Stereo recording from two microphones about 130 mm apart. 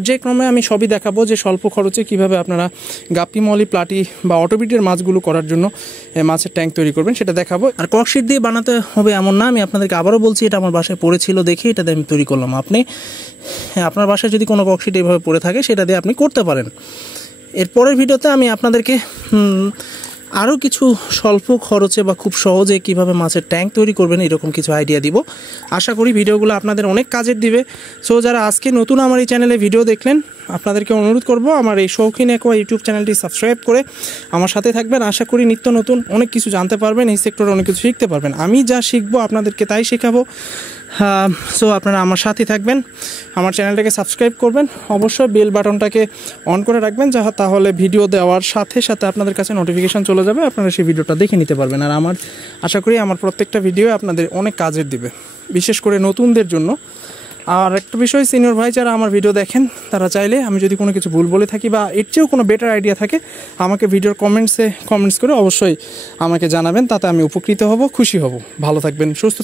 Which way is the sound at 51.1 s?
45° left (ahead or behind).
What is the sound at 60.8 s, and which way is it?
Speech, 15° left (ahead or behind).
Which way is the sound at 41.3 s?
15° left (ahead or behind).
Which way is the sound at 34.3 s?
10° left (ahead or behind).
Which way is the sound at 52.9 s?
20° left (ahead or behind).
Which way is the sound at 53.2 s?
10° left (ahead or behind).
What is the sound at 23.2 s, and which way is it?
Speech, 30° left (ahead or behind).